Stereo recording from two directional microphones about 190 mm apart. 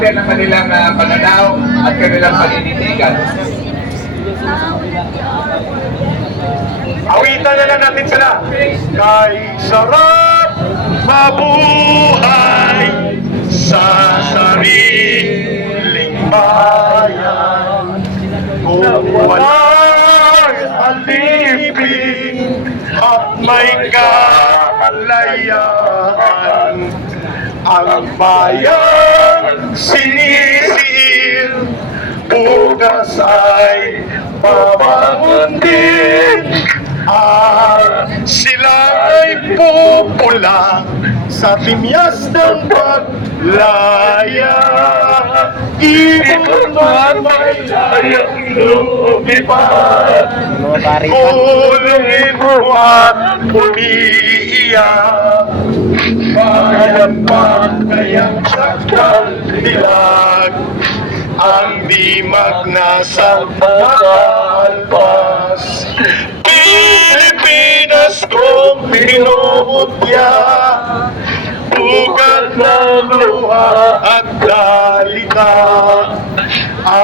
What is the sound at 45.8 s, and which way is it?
Speech, 50° left (ahead or behind).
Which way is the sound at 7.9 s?
60° left (ahead or behind).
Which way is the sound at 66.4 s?
35° right (ahead or behind).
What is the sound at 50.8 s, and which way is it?
Speech, 10° left (ahead or behind).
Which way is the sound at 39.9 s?
55° left (ahead or behind).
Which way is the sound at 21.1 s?
60° left (ahead or behind).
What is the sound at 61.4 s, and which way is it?
Music, 45° right (ahead or behind).